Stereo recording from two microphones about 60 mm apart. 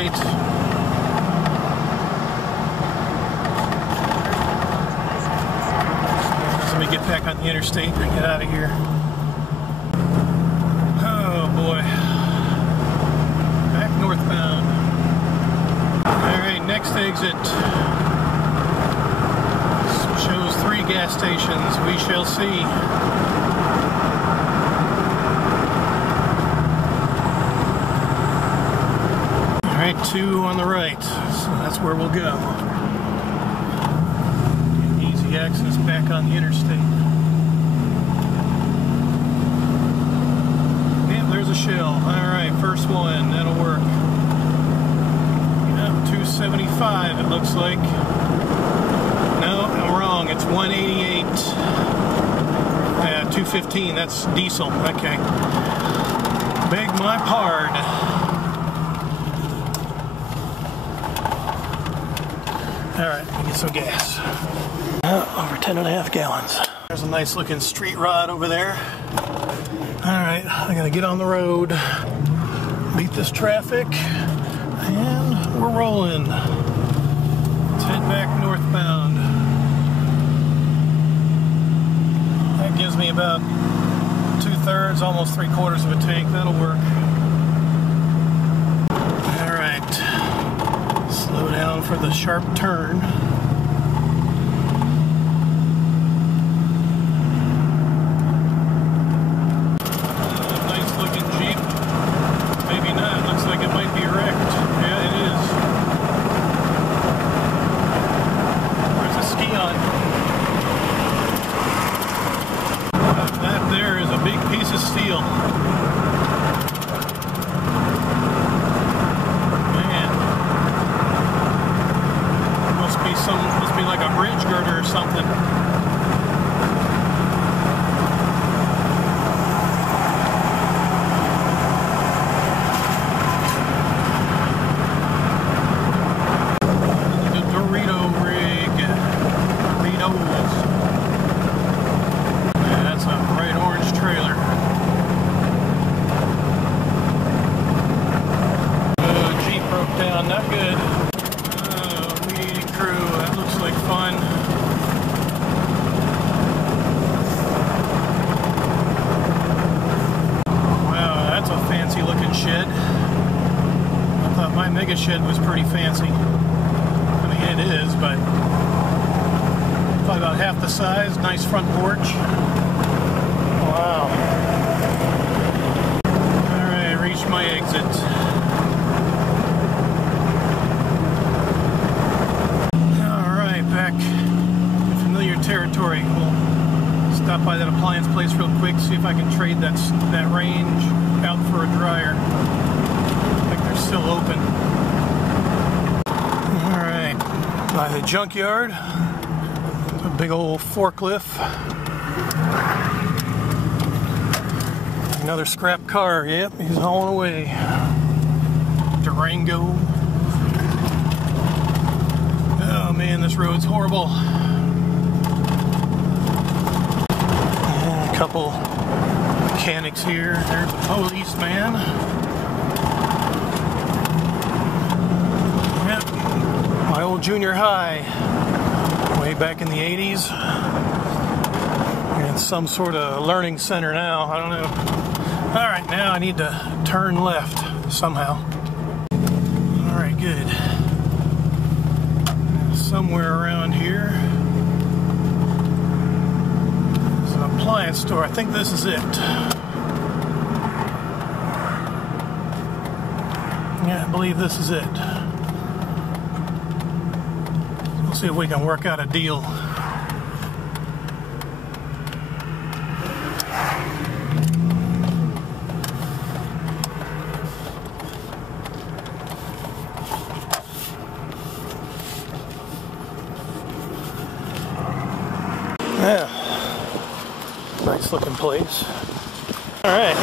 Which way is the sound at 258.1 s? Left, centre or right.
Right.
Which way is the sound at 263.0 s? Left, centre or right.
Centre.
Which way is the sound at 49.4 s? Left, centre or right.
Centre.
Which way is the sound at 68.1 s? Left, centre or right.
Left.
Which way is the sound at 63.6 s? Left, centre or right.
Centre.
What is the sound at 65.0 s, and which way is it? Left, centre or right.
Speech, centre.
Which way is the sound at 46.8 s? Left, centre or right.
Centre.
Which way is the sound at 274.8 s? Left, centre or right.
Right.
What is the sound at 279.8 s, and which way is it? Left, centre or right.
Boat, centre.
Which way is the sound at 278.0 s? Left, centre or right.
Centre.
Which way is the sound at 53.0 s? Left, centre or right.
Centre.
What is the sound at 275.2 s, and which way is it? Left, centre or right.
Vehicle, right.